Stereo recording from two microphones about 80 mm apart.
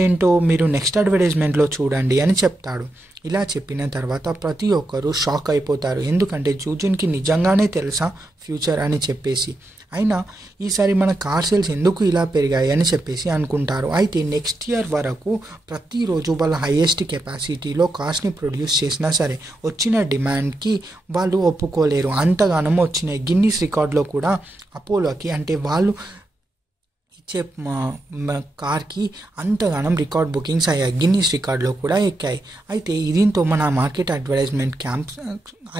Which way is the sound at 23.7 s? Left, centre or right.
Right.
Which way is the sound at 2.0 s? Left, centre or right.
Right.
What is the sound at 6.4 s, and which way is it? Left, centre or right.
Speech, right.